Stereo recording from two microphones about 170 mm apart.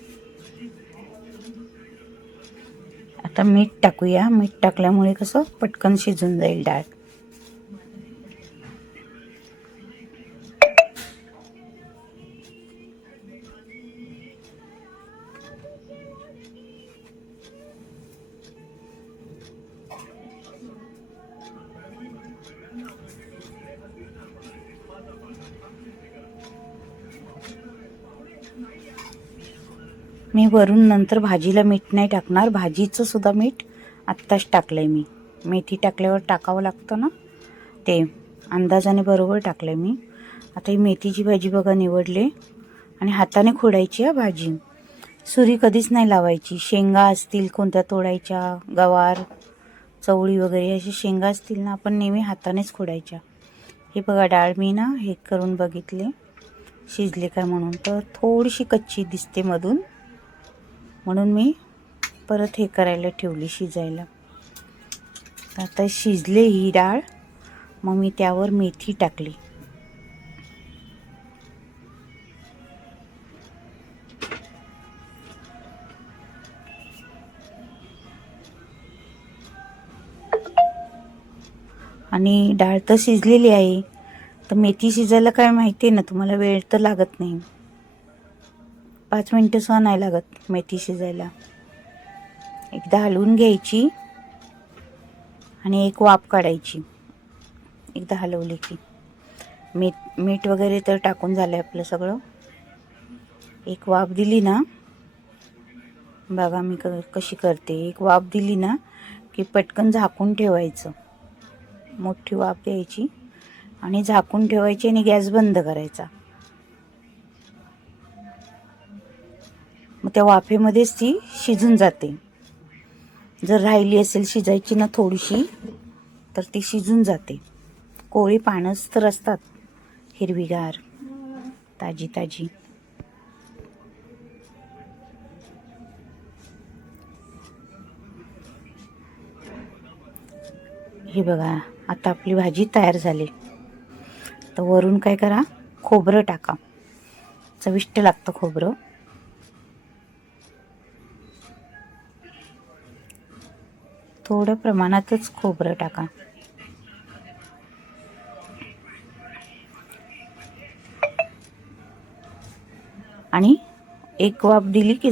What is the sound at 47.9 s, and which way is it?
A woman's voice, 10° left (ahead or behind).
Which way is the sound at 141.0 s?
Centre (ahead or behind).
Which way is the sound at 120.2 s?
5° left (ahead or behind).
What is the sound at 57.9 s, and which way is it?
Speech, 20° right (ahead or behind).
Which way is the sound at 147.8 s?
5° left (ahead or behind).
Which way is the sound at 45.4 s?
10° left (ahead or behind).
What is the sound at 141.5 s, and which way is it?
A woman's voice, centre (ahead or behind).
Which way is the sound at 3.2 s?
Centre (ahead or behind).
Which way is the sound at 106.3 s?
10° left (ahead or behind).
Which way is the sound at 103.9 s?
5° left (ahead or behind).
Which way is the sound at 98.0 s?
40° right (ahead or behind).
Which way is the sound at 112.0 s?
10° left (ahead or behind).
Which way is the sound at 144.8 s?
5° left (ahead or behind).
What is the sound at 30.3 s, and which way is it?
A woman's voice, 5° left (ahead or behind).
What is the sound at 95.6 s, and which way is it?
A woman's voice, 10° left (ahead or behind).